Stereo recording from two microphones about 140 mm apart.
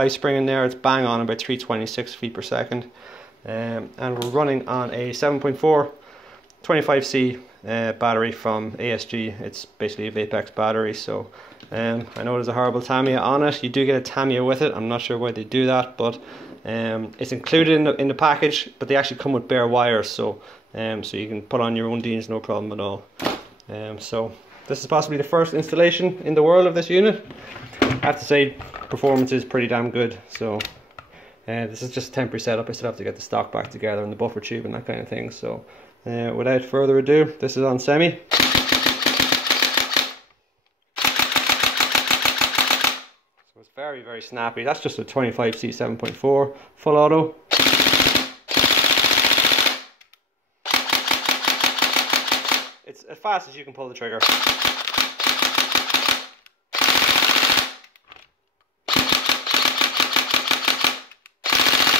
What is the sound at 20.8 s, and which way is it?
Speech, 5° left (ahead or behind).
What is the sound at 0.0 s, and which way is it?
Speech, 5° left (ahead or behind).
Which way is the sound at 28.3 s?
10° right (ahead or behind).